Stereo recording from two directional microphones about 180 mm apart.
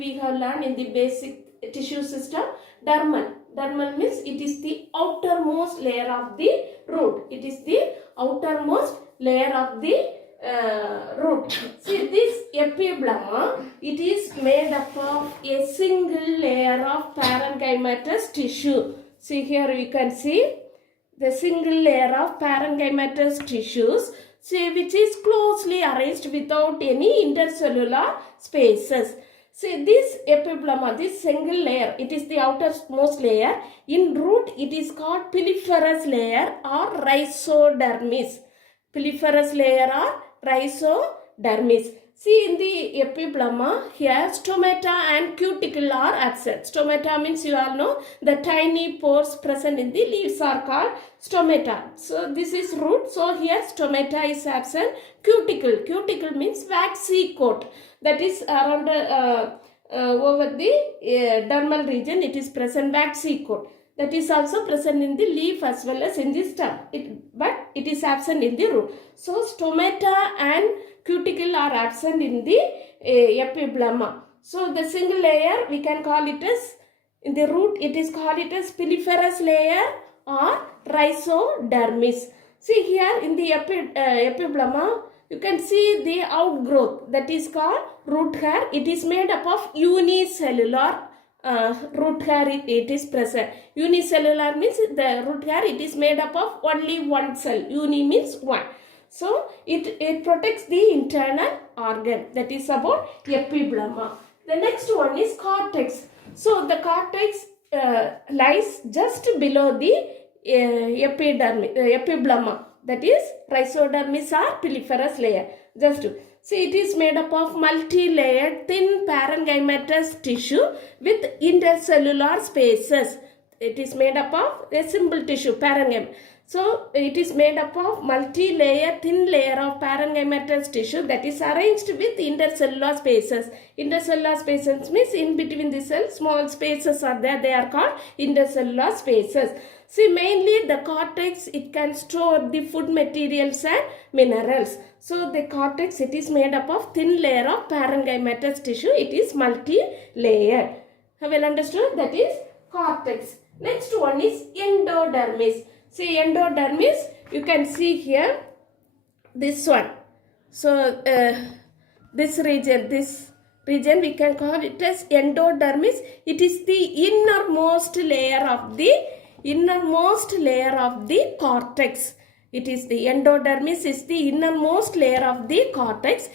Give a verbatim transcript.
we have learned in the basic tissue system, dermal. Dermal means it is the outermost layer of the root. It is the outermost layer of the uh, root. See, this epiblema, it is made up of a single layer of parenchymatous tissue. See, here you can see the single layer of parenchymatous tissues, see, which is closely arranged without any intercellular spaces. See, this epiblema, this single layer, it is the outermost layer. In root, it is called piliferous layer or rhizodermis. Piliferous layer or rhizodermis. See, in the epiblema, here stomata and cuticle are absent. Stomata means, you all know, the tiny pores present in the leaves are called stomata. So, this is root. So, here stomata is absent. Cuticle. Cuticle means waxy coat. That is around uh, uh, over the uh, dermal region. It is present waxy coat. That is also present in the leaf as well as in the stem. It, but it is absent in the root. So, stomata and cuticle are absent in the uh, epiblema. So, the single layer, we can call it as, in the root, it is called it as piliferous layer or rhizodermis. See, here in the epi, uh, epiblema, you can see the outgrowth, that is called root hair. It is made up of unicellular uh, root hair, it, it is present. Unicellular means the root hair, it is made up of only one cell. Uni means one. So, it, it protects the internal organ. That is about epiblema. The next one is cortex. So, the cortex uh, lies just below the uh, epidermis, uh, epiblema. That is rhizodermis or piliferous layer. Just to see, it is made up of multi-layered thin parenchymatous tissue with intercellular spaces. It is made up of a simple tissue, parenchyma. So, it is made up of multi-layer, thin layer of parenchymatous tissue that is arranged with intercellular spaces. Intercellular spaces means in between the cells, small spaces are there. They are called intercellular spaces. See, mainly the cortex, it can store the food materials and minerals. So, the cortex, it is made up of thin layer of parenchymatous tissue. It is multi-layered. Have you understood? That is cortex. Next one is endodermis. See, endodermis, you can see here, this one. So, uh, this region, this region, we can call it as endodermis. It is the innermost layer of the, innermost layer of the cortex. It is the endodermis is the innermost layer of the cortex.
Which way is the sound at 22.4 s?
40° left (ahead or behind).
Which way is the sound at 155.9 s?
35° left (ahead or behind).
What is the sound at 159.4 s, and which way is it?
A woman's voice, 45° left (ahead or behind).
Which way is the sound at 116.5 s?
40° left (ahead or behind).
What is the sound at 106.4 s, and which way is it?
A woman's voice, 35° left (ahead or behind).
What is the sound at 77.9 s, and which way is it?
A woman's voice, 35° left (ahead or behind).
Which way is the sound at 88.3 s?
40° left (ahead or behind).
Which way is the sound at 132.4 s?
45° left (ahead or behind).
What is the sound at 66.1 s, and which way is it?
A woman's voice, 35° left (ahead or behind).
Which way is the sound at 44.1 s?
40° left (ahead or behind).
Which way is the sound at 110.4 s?
40° left (ahead or behind).